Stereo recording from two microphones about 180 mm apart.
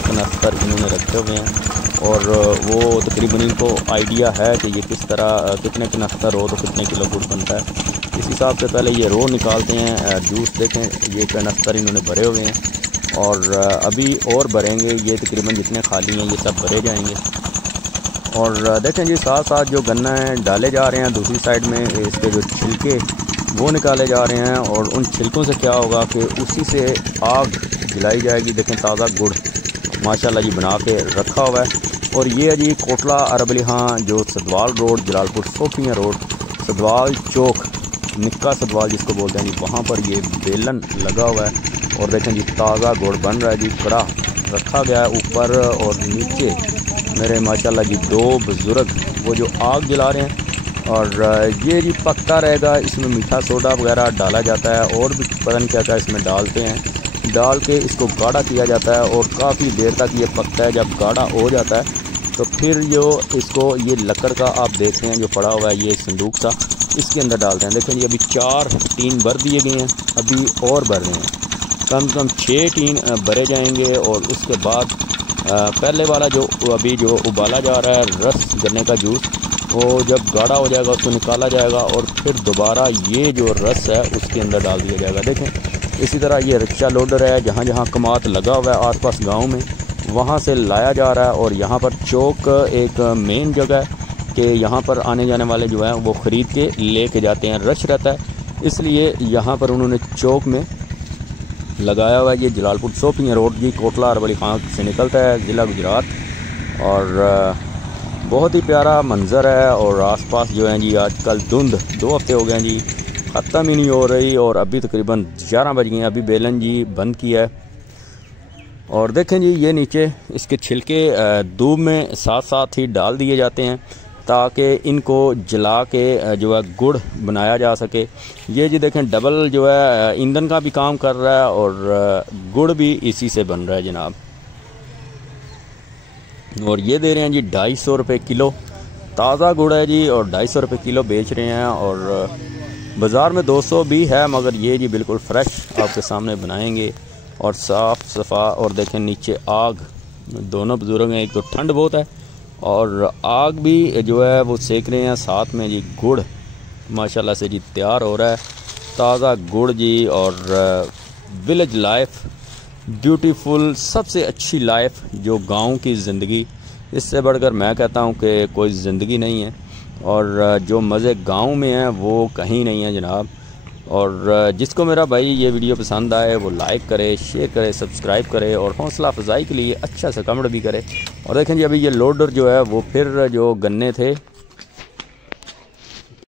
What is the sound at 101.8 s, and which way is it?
Speech, 30° left (ahead or behind).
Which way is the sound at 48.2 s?
35° left (ahead or behind).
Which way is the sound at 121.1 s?
15° left (ahead or behind).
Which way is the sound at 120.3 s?
35° left (ahead or behind).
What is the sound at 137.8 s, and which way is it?
Speech, 10° left (ahead or behind).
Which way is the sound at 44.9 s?
15° left (ahead or behind).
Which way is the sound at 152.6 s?
25° left (ahead or behind).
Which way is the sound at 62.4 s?
20° left (ahead or behind).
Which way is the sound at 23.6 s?
15° left (ahead or behind).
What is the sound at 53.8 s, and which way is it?
Speech, 20° left (ahead or behind).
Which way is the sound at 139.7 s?
25° left (ahead or behind).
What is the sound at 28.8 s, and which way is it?
Speech, 15° left (ahead or behind).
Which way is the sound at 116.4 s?
20° left (ahead or behind).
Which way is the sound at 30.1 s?
25° left (ahead or behind).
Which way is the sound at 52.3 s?
20° left (ahead or behind).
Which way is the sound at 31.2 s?
10° left (ahead or behind).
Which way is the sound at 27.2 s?
15° left (ahead or behind).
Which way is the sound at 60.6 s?
25° left (ahead or behind).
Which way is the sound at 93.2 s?
25° left (ahead or behind).